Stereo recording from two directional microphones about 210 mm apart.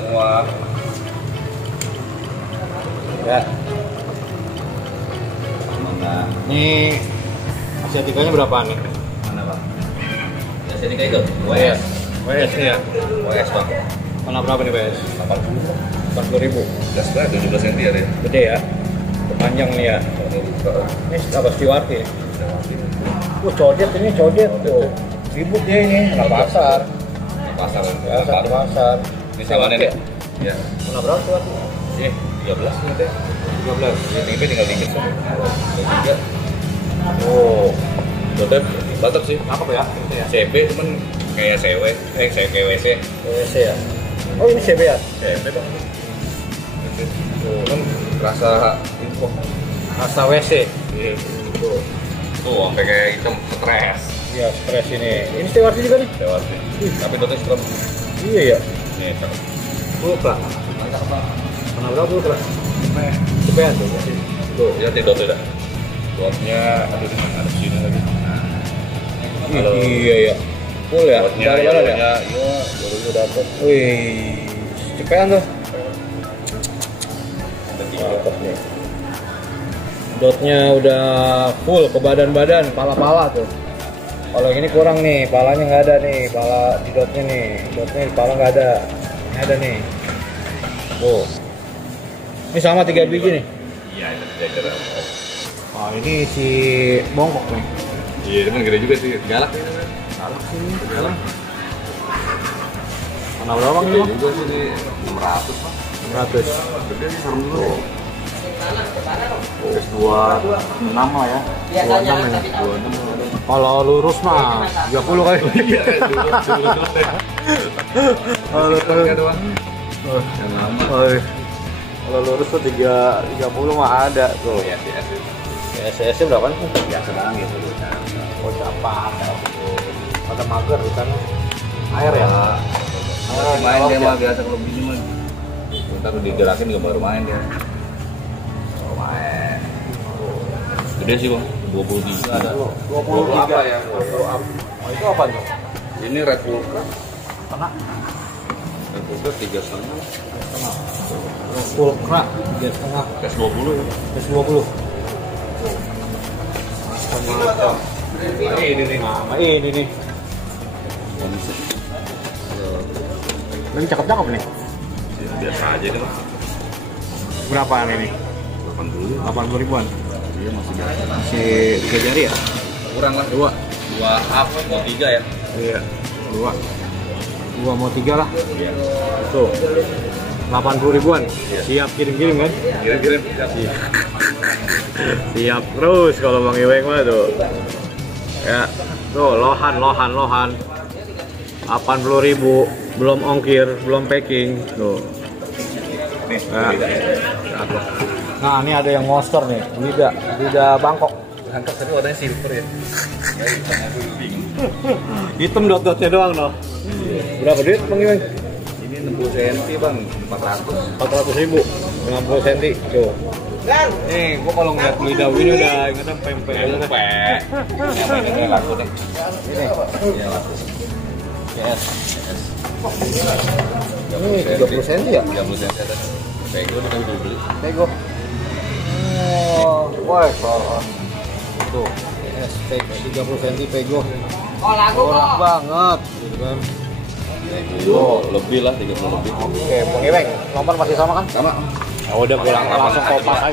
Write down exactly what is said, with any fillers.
Semua. Ya. Mana? Ini Asiaticanya berapa nih? Mana bang? Asiatica itu? W S. W S nih ya? W S bang. Mana berapa nih W S? delapan puluh. delapan puluh ribu. Gas berapa? tujuh belas senti ya? Gede ya? Panjang nih ya? Ini apa? Stewardty ya? Uh, codet ini codet tuh. Ribut dia ini, anak pasar. Pasar, pasar, pasar. Ini sewa nenek. Ya. Mana berapa tuh? Ini tiga belas nih teh. tiga belas. Ini T V tinggal dikit sih. tiga. Oh. Codet batas sih. Apa ya? C B cuman kayak C W, eh kayak W C. W C ya. Oh, ini C B ya? C B bang. Oh, kan rasa info. Rasa W C. Iya. Tuh. Tuh, sampai kayak hitam stres. Iya, stres ini. Ini Stewardty juga nih? Stewardty. Tapi dotnya strong. Iya ya. Nih, cakep. Ultra. Cakep banget. Mana berapa Ultra? Cepean. Cepean tuh. Tuh, lihat di dotnya dah. Dotnya ada di mana? Ada di sini lagi. Halo. Iya ya. Full ya? Dotnya ya? Iya, baru udah dapet. Wih, cepean tuh. Cakep nih. Dotnya udah full ke badan-badan, pala-pala tuh. Kalau ini kurang nih, palanya nggak ada nih, pala di dotnya nih, dotnya di pala nggak ada. Ini ada nih. Oh, ini sama tiga biji nih. Iya, itu tiga. Oh, ini si bongkok nih. Iya, teman gede juga sih, galak ya. Galak sih, galak. Mana berapa bang ini? Juga sih di enam ratus bang. enam ratus. Gede sih serem dulu. S dua puluh enam lah ya. dua puluh enam ya. dua puluh enam. Kalau lurus mah tiga puluh kali. Iya, dulu dulu deh. Kalau lurus doang. Oh, yang lama. Kalau lurus tuh tiga puluh mah ada tuh. Iya, S S. S S berapa nih? Biasa banget gitu. Oh, apa? Pada mager kan. Air ya. Main dia mah biasa kalau biji mah. Ntar digerakin juga baru main dia. Gede sih bang, dua puluh tiga ada. dua puluh tiga ya? dua puluh up. Oh itu apa tuh? Ini Red Bull kan? Mana? Red Bull kan tiga setengah. Red Bull krak tiga setengah. Tes dua puluh ya? Tes dua puluh. Macam. Nah, ini nih. Nah, ini nih. Ini cakep-cakep nih. Biasa aja deh bang. Berapaan ini? delapan puluh. delapan puluh ribuan. Iya masih biasa. Masih tiga jari ya? Kurang lah. Dua. Dua up, mau tiga ya? Iya. Dua. Dua mau tiga lah. Iya. Tuh. delapan puluh ribuan. Iya. Siap kirim-kirim kan? Kirim-kirim. Siap. Siap. Siap terus kalau Bang Iweng mah tuh. Ya. Tuh lohan, lohan, lohan. delapan puluh ribu. Belum ongkir, belum packing. Tuh. Nih, nah. Nah, ini ada yang monster nih, lidah, lidah Bangkok. Bangkok tapi warnanya silver ya. Hitam dot-dotnya doang loh. Berapa duit Bang Iweng? Ini enam puluh senti bang, empat ratus. empat ratus ribu, enam puluh senti. Tuh. Nih, gua kalau ngeliat lidah ini udah ingetnya pempek aja deh. Pempek. Yang mainnya laku deh. Ini. Iya laku. Yes. Ini tiga puluh senti ya? tiga puluh senti ada. Pego udah beli. Pego. Oh, wah, tuh, S P tiga puluh senti Pego. Oh, lagu kok banget, gitu kan? Oh, lebih lah tiga puluh lebih. Oke, Bang Iweng, nomor masih sama kan? Sama. Ya udah pulang langsung kopas aja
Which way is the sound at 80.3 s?
5° right (ahead or behind).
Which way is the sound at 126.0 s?
Centre (ahead or behind).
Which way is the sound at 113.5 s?
15° right (ahead or behind).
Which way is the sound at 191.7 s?
Centre (ahead or behind).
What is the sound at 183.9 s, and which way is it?
Speech, 5° right (ahead or behind).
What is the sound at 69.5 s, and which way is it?
Speech, centre (ahead or behind).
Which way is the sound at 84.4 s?
10° right (ahead or behind).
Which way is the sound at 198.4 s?
15° right (ahead or behind).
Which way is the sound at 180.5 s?
15° right (ahead or behind).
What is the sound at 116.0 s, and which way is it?
Speech, 15° right (ahead or behind).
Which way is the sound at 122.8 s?
20° right (ahead or behind).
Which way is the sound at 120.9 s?
15° right (ahead or behind).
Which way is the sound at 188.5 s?
Centre (ahead or behind).